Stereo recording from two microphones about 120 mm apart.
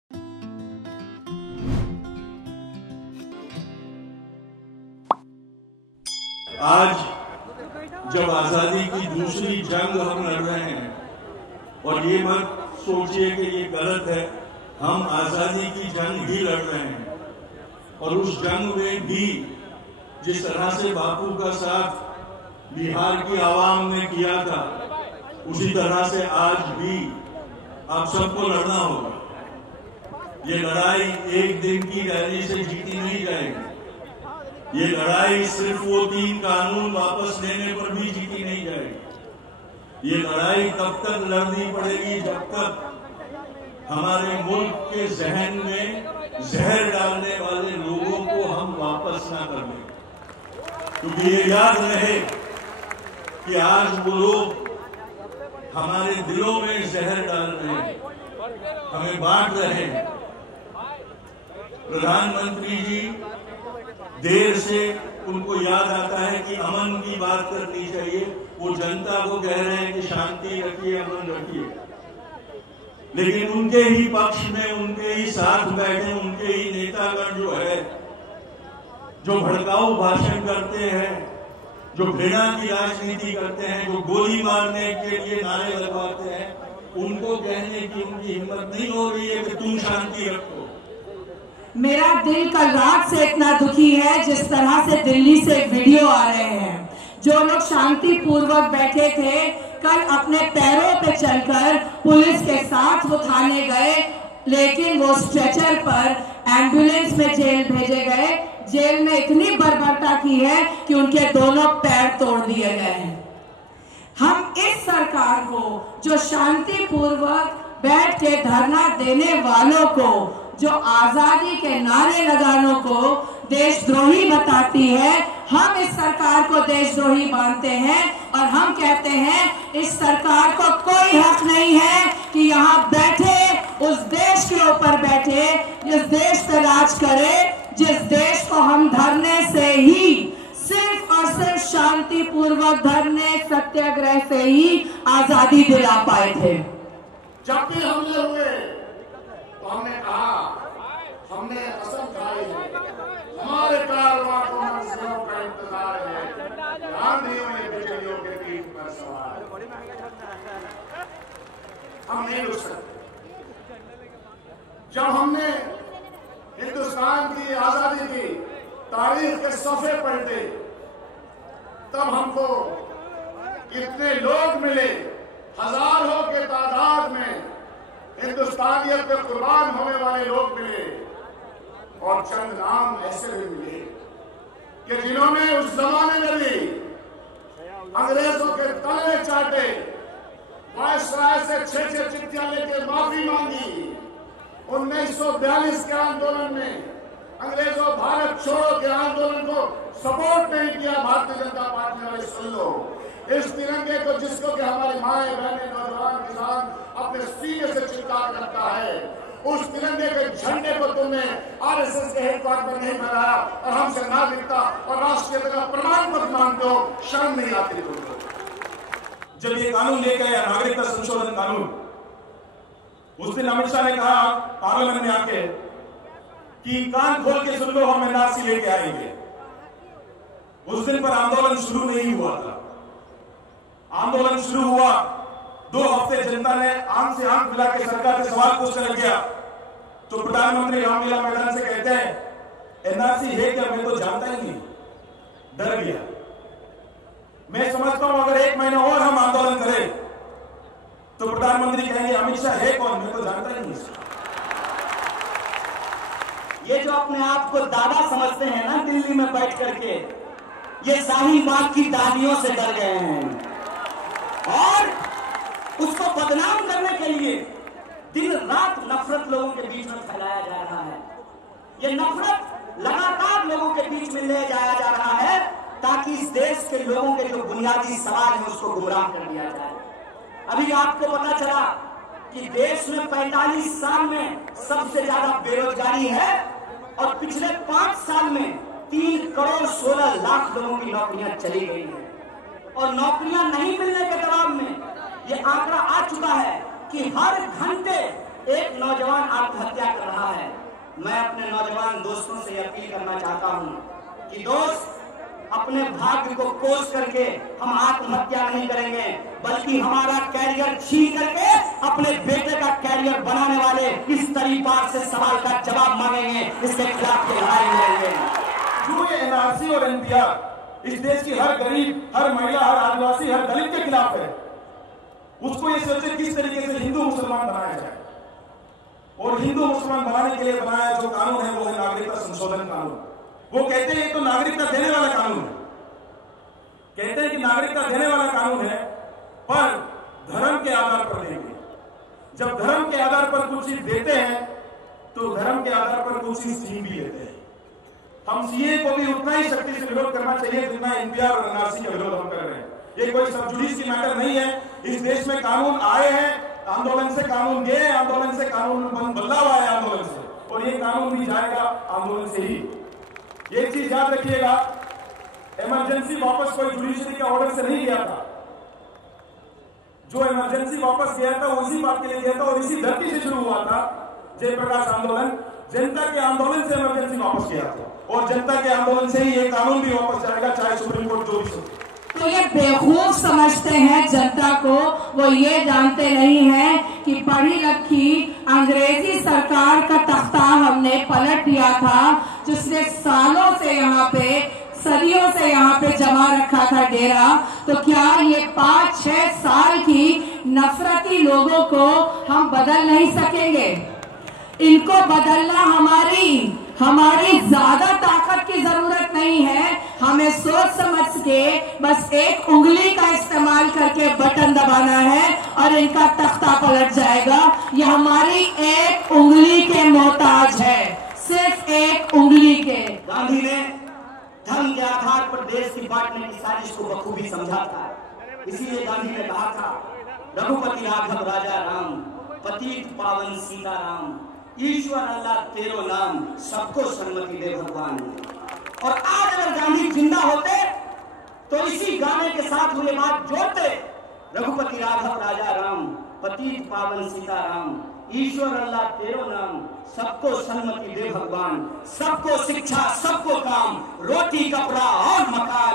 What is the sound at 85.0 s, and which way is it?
A woman's voice, 40° left (ahead or behind).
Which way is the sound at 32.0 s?
45° left (ahead or behind).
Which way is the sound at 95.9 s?
30° left (ahead or behind).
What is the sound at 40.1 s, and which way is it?
A man's voice, 45° left (ahead or behind).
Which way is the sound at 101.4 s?
30° left (ahead or behind).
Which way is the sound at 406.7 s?
45° left (ahead or behind).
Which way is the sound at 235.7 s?
30° left (ahead or behind).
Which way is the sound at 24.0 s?
50° left (ahead or behind).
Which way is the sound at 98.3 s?
30° left (ahead or behind).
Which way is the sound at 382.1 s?
5° right (ahead or behind).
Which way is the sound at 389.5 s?
45° left (ahead or behind).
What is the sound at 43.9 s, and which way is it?
A man's voice, 45° left (ahead or behind).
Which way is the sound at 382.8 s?
35° left (ahead or behind).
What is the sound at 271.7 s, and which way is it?
A man's voice, 30° left (ahead or behind).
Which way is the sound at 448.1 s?
30° left (ahead or behind).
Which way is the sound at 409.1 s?
45° left (ahead or behind).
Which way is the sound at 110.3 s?
30° left (ahead or behind).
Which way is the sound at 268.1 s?
30° left (ahead or behind).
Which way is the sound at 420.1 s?
35° left (ahead or behind).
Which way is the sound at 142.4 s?
30° left (ahead or behind).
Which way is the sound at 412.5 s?
45° left (ahead or behind).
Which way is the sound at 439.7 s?
30° left (ahead or behind).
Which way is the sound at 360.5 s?
35° left (ahead or behind).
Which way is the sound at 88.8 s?
50° left (ahead or behind).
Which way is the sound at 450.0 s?
35° left (ahead or behind).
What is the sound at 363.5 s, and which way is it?
A man's voice, 40° left (ahead or behind).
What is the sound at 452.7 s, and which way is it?
Speech, 30° left (ahead or behind).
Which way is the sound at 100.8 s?
30° left (ahead or behind).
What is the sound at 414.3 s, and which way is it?
Speech, 35° left (ahead or behind).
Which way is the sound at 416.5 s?
45° left (ahead or behind).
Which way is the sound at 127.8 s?
30° left (ahead or behind).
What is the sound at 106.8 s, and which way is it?
A woman's voice, 30° left (ahead or behind).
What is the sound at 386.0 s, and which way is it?
A woman's voice, 45° left (ahead or behind).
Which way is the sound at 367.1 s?
50° left (ahead or behind).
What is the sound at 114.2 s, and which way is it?
A woman's voice, 30° left (ahead or behind).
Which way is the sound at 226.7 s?
30° left (ahead or behind).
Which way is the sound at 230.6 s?
30° left (ahead or behind).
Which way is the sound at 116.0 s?
35° left (ahead or behind).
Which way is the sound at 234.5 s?
45° left (ahead or behind).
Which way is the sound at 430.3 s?
30° left (ahead or behind).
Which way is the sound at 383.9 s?
40° left (ahead or behind).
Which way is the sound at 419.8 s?
50° left (ahead or behind).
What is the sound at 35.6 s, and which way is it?
A man's voice, 50° left (ahead or behind).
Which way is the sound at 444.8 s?
30° left (ahead or behind).